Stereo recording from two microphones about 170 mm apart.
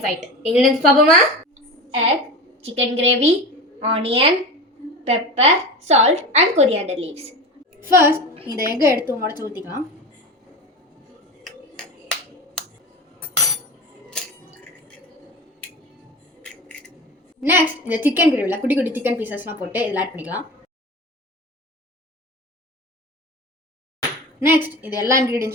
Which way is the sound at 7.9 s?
15° right (ahead or behind).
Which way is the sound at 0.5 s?
Centre (ahead or behind).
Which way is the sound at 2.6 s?
40° right (ahead or behind).